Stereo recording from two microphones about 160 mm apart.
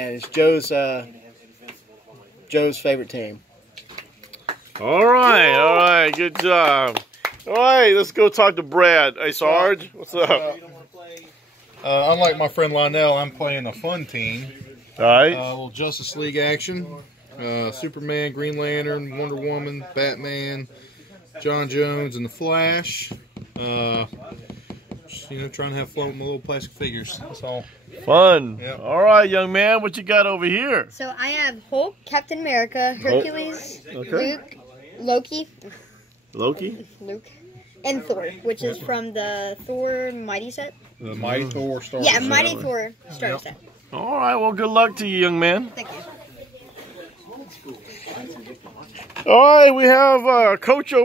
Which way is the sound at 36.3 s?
20° right (ahead or behind).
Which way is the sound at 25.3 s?
90° left.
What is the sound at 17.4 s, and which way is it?
Speech, 80° left.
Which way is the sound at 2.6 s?
75° left (ahead or behind).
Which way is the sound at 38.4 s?
35° left (ahead or behind).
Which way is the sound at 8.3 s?
20° left (ahead or behind).